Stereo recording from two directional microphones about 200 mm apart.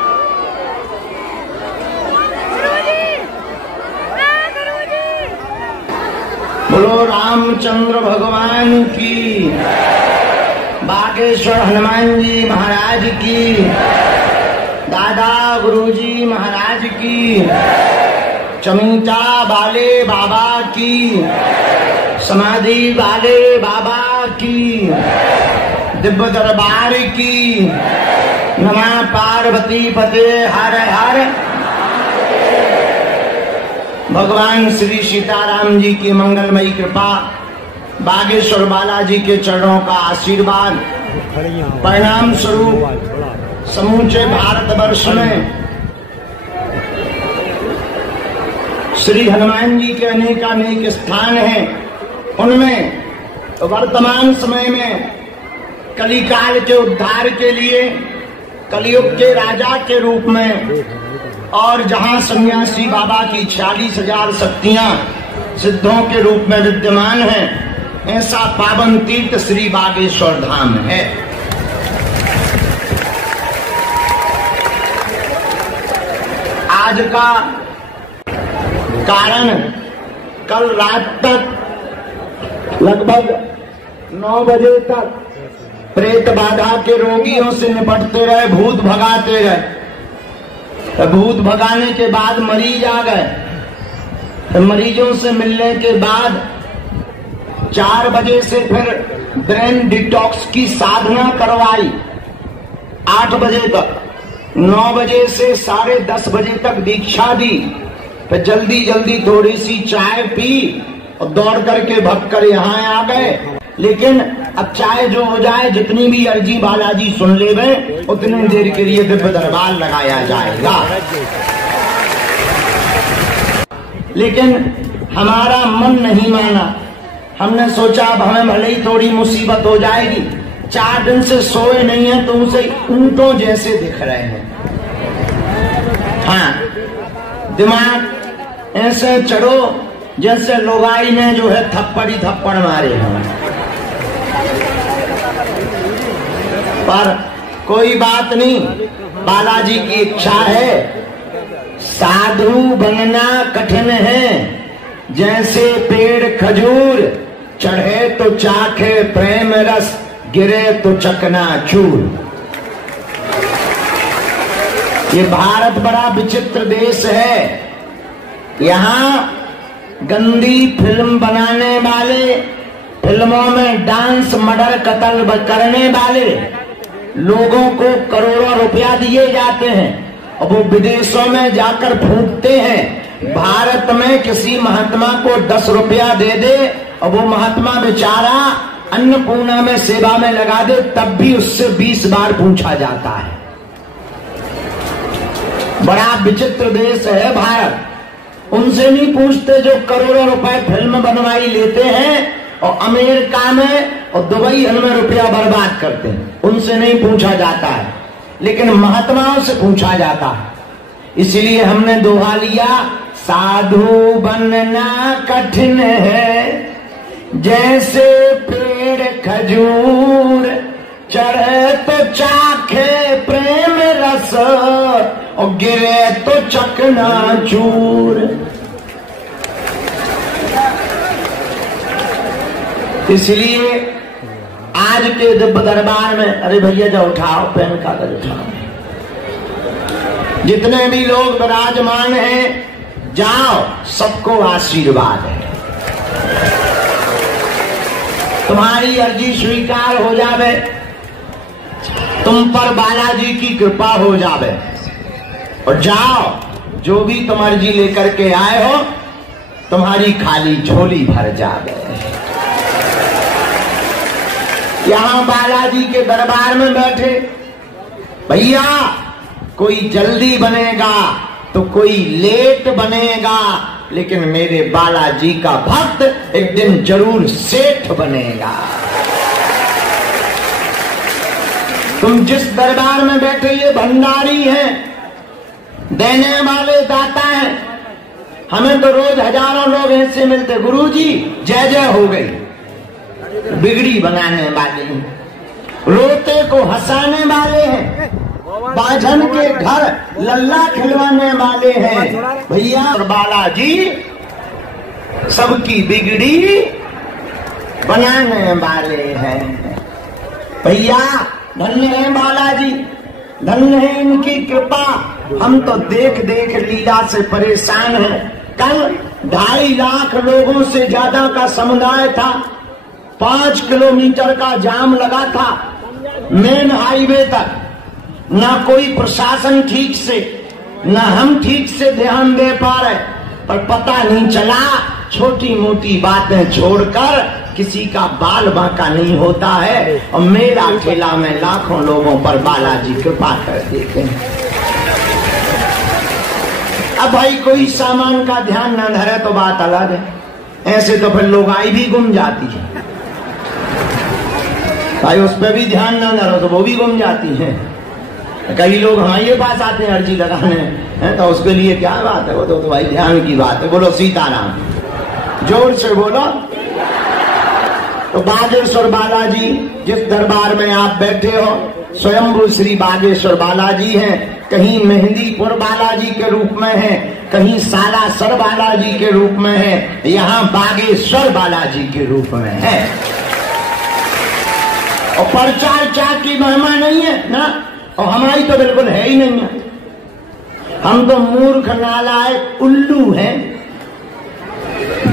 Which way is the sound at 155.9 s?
10° left (ahead or behind).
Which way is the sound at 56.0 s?
10° left (ahead or behind).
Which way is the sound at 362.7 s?
10° left (ahead or behind).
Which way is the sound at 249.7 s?
10° left (ahead or behind).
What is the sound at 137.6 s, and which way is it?
A man's voice, 10° left (ahead or behind).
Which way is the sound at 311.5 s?
30° left (ahead or behind).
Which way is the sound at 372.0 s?
10° left (ahead or behind).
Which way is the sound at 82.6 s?
10° left (ahead or behind).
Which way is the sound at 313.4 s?
5° left (ahead or behind).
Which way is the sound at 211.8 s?
10° left (ahead or behind).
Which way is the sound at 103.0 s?
10° left (ahead or behind).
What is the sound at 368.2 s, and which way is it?
A man's voice, 10° left (ahead or behind).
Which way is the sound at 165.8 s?
10° left (ahead or behind).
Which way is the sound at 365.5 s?
10° left (ahead or behind).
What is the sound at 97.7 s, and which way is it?
A man's voice, 10° left (ahead or behind).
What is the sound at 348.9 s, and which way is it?
A man's voice, 10° left (ahead or behind).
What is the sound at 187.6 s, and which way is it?
Speech, 10° left (ahead or behind).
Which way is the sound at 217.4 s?
10° left (ahead or behind).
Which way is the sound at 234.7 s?
10° left (ahead or behind).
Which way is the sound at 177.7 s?
10° left (ahead or behind).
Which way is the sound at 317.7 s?
10° left (ahead or behind).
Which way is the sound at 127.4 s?
10° left (ahead or behind).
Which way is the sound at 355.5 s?
10° left (ahead or behind).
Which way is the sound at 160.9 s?
10° left (ahead or behind).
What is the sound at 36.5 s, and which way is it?
A man's voice, 10° left (ahead or behind).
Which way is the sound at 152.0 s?
5° left (ahead or behind).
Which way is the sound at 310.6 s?
10° left (ahead or behind).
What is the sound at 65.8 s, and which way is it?
A man's voice, 5° left (ahead or behind).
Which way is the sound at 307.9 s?
10° left (ahead or behind).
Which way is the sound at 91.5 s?
10° left (ahead or behind).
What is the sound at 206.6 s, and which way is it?
Speech, 10° left (ahead or behind).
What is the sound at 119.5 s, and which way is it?
A man's voice, 10° left (ahead or behind).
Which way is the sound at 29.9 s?
10° right (ahead or behind).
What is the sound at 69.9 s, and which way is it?
A man's voice, 10° left (ahead or behind).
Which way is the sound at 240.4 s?
10° left (ahead or behind).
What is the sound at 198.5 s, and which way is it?
Speech, 10° left (ahead or behind).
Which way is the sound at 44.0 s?
10° left (ahead or behind).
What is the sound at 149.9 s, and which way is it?
Speech, 10° left (ahead or behind).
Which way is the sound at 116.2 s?
10° left (ahead or behind).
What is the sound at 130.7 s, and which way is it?
A man's voice, 10° left (ahead or behind).